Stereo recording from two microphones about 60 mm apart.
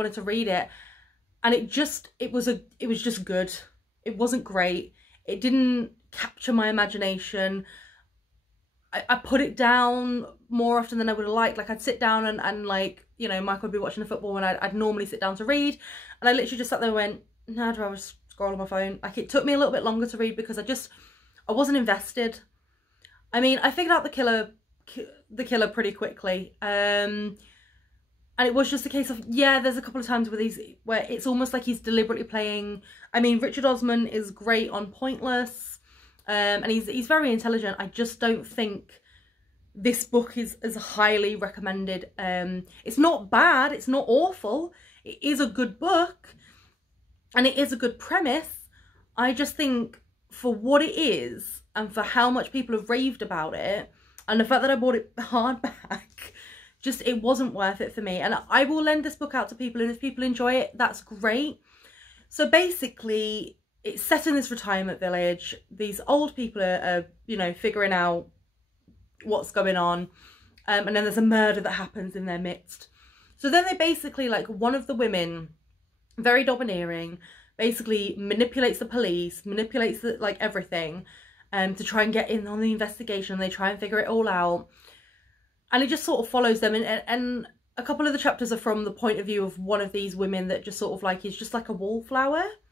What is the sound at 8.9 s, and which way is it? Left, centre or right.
Speech, left.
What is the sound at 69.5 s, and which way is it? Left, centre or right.
A woman's voice, left.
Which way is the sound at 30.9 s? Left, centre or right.
Left.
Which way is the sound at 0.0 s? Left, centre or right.
Left.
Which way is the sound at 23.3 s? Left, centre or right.
Left.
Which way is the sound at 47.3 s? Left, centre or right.
Left.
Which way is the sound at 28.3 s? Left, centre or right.
Left.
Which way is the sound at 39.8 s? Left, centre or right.
Left.